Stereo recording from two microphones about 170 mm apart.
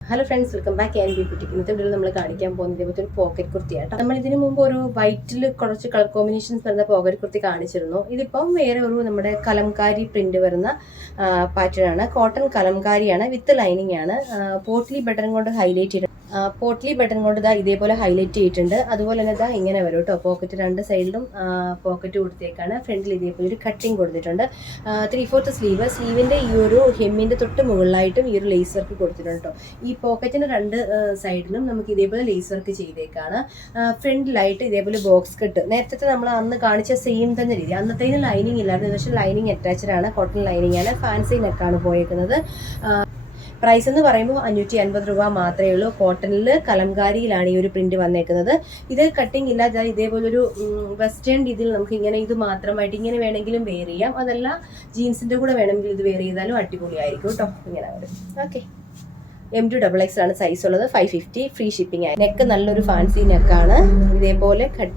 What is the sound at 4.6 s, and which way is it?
A woman's voice, 15° right (ahead or behind).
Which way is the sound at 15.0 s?
20° right (ahead or behind).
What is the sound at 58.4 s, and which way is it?
A woman's voice, 20° right (ahead or behind).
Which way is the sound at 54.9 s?
15° right (ahead or behind).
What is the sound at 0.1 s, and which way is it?
A woman's voice, 15° right (ahead or behind).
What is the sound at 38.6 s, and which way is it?
A woman's voice, 15° right (ahead or behind).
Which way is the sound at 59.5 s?
15° right (ahead or behind).